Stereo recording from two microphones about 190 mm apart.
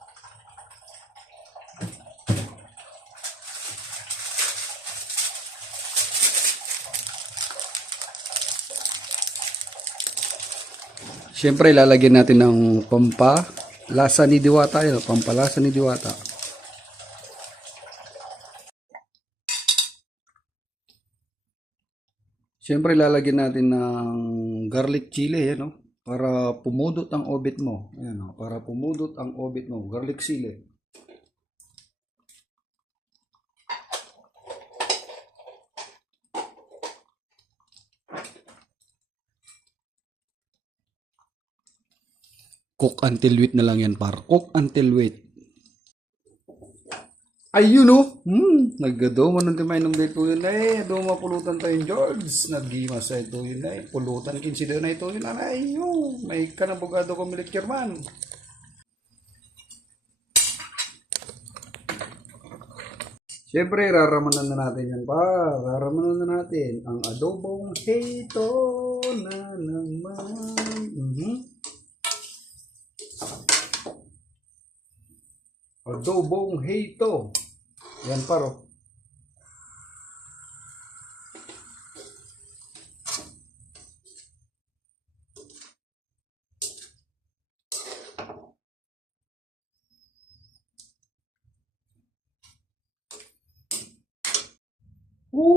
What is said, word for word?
Siyempre, ilalagyan natin ng pampalasa ni Diwata. Yun, pampalasa ni Diwata. Siyempre, ilalagyan natin ng garlic chili. Yan, no? Para pumudot ang obit mo. Yan, no? Para pumudot ang obit mo. Garlic chili. Cook until wait na lang yan, par. Cook until wait. Ayun, no? Hmm, naggadoma nung timainong dahil po yun ay. Doma pulutan tayo, George. Nagima sa ito yun ay. Pulutan kinsider na ito yun ay. Ayun, may kanabogado ko milik German. Siyempre, raramanan na natin yan, par. Raramanan na natin ang adobong heto na naman. Mm-hmm. Adobong heto. Yan, paro.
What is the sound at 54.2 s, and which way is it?
Speech, 15° right (ahead or behind).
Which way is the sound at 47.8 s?
10° left (ahead or behind).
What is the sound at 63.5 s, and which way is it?
Speech, centre (ahead or behind).